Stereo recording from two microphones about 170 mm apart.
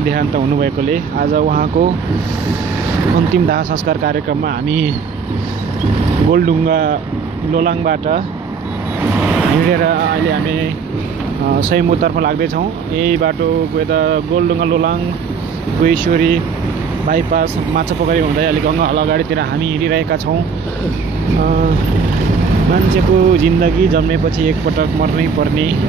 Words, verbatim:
देहान्त हुनुभएकोले आज उहाँको अन्तिम दाह संस्कार कार्यक्रममा हामी गोलढुङ्गा लोलाङबाट हिँडेर अहिले हामी सैमुतर्फ लाग्दैछौँ। यही बाटो गएर गोलढुङ्गा लोलाङ गोइश्वरी बाइपास माछापोखरी हुँदै अलिक अगाडि अगाडितिर हामी हिँडिरहेका छौँ। मान्छेको जिन्दगी जन्मेपछि एकपटक मर्नै पर्ने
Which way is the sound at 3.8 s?
65° right (ahead or behind).